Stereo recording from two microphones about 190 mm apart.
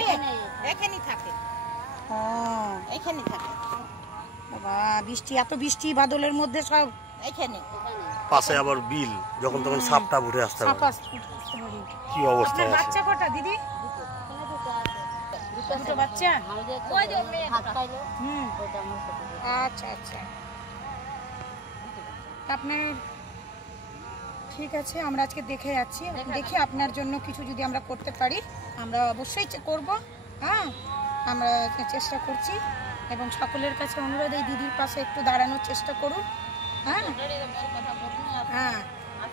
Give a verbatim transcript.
এখানেই থাকে। ও এখানেই থাকে। বাবা বৃষ্টি, এত বৃষ্টি বাদলের মধ্যে সব এখানে। পাশে আবার বিল, যখন তখন সাপটা উঠে আসতে পারে। কি অবস্থা আছে? বাচ্চা কটা দিদি? দুটো বাচ্চা। ওই যে মেয়ে হাত পাইলো। হুম আচ্ছা আচ্ছা। আপনি ঠিক আছে, আমরা আজকে দেখে যাচ্ছি, দেখে আপনার জন্য কিছু যদি আমরা করতে পারি আমরা অবশ্যই করব। হ্যাঁ আমরা চেষ্টা করছি এবং সকলের কাছে অনুরোধ এই দিদির পাশে একটু দাঁড়ানোর চেষ্টা করুন। হ্যাঁ হ্যাঁ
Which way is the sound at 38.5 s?
15° left (ahead or behind).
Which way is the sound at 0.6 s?
55° right (ahead or behind).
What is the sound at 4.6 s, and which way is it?
Speech, 40° left (ahead or behind).